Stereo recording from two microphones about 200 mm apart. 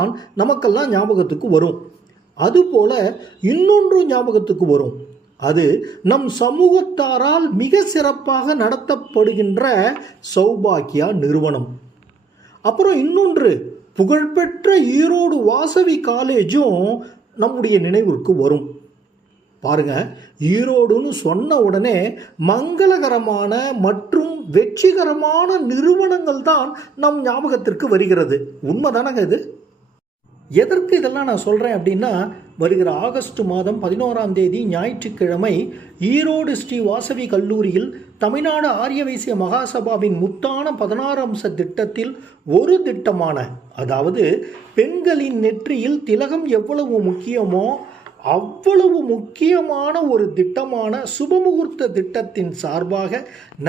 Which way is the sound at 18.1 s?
20° left (ahead or behind).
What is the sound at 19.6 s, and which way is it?
A man's voice, 20° left (ahead or behind).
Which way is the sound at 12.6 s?
20° left (ahead or behind).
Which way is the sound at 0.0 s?
20° left (ahead or behind).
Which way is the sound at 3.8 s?
20° left (ahead or behind).